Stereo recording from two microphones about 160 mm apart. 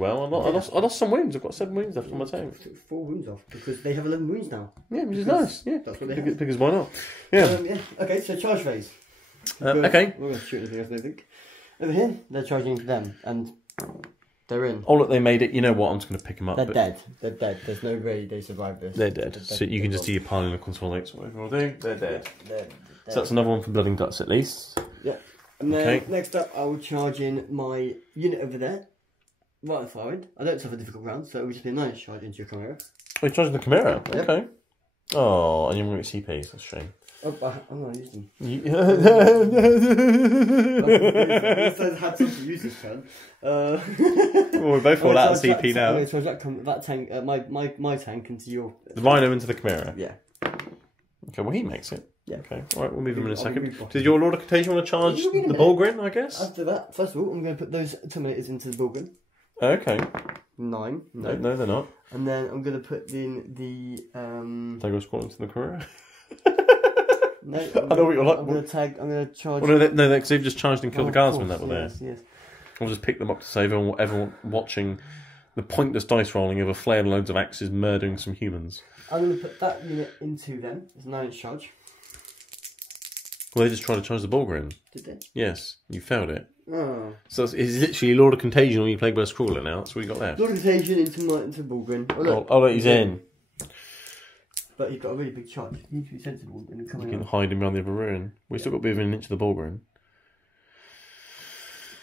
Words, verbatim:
Well, I lost, I, lost, I lost some wounds. I've got seven wounds left on my team. I took four wounds off because they have eleven wounds now. Yeah, which is nice. Yeah, that's what they have. Because why not? Yeah. Um, yeah. Okay, so charge phase. Uh, we're, okay. We're going to shoot anything else, I think. Over here, they're charging for them, and they're in. Oh, look, they made it. You know what? I'm just going to pick them up. They're but... dead. They're dead. There's no way they survive this. They're dead. They're so dead. You can just do your piling of consolidates or whatever I'll do. They're dead. They're, they're so that's another one for Blood and Guts at least. Yeah. And then okay. Next up, I will charge in my unit over there. Right forward. I don't have a difficult round, so it will just be a nice charge into your Chimera. Oh, you're charging the Chimera? Yep. Okay. Oh, and you're going to get C Ps. That's a shame. Oh, I, I'm not using them. You... These guys had some to use this turn. Uh... well, we're both all out of C P now. I'm going to charge that, that tank, uh, my, my, my tank into your... The Rhino into the Chimera? Yeah. Okay, well, he makes it. Yeah. Okay, alright, we'll move him in a second. Did your Lord of Contagion want to charge the Bullgrin, I guess? After that, first of all, I'm going to put those Terminators into the Bullgrin. Okay. Nine. No. no, no, they're not. And then I'm going to put in the... Um... Tag your squad into the Chimera? No, I'm I know gonna, what you're like. I'm going to tag, I'm going to charge... Well, no, because no, they've just charged and killed oh, the guardsmen that were yes, there. Yes, I'll just pick them up to save everyone, everyone watching the pointless dice rolling of a flare and loads of axes murdering some humans. I'm going to put that unit into them. It's a nine inch charge. Well, they just tried to charge the Bullgrin. Did they? Yes, you failed it. Oh. So it's, it's literally Lord of Contagion or you Plague Burst Crawler now. That's what we got left. Lord of Contagion into my into Bullgrin. Oh, look, oh, look he's in. But he's got a really big charge. You need to be sensible when you're coming You can out. hide him behind the other ruin. We've yeah. still got a bit of an inch of the Bullgrin.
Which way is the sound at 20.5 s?
Centre (ahead or behind).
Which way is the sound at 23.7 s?
20° right (ahead or behind).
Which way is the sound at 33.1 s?
10° left (ahead or behind).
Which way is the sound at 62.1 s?
20° right (ahead or behind).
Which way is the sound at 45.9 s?
50° right (ahead or behind).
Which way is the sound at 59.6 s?
10° left (ahead or behind).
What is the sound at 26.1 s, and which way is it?
Speech, 55° right (ahead or behind).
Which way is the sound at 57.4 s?
40° right (ahead or behind).